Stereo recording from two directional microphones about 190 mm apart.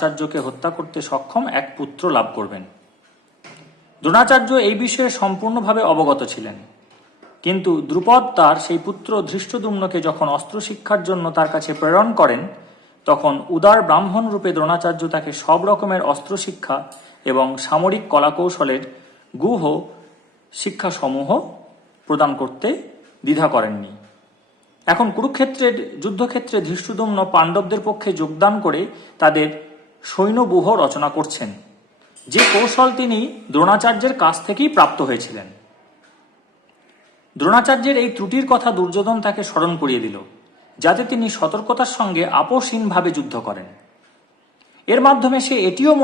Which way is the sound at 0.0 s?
25° left (ahead or behind).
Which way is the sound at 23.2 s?
20° left (ahead or behind).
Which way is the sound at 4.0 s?
25° left (ahead or behind).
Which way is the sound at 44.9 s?
25° left (ahead or behind).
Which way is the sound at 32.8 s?
25° left (ahead or behind).